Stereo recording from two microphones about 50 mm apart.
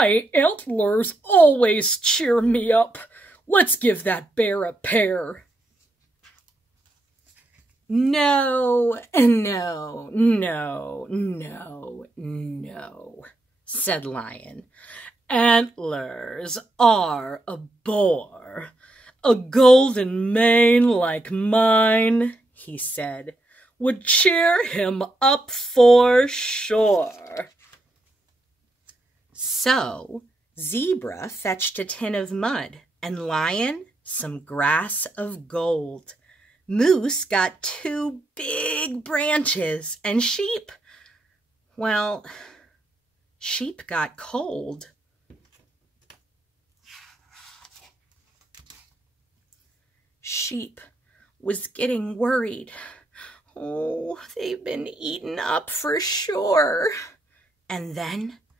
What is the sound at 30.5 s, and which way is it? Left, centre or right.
A woman's voice, left.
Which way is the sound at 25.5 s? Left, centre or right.
Centre.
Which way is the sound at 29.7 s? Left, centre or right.
Centre.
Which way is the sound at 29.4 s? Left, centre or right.
Centre.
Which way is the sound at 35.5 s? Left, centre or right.
Centre.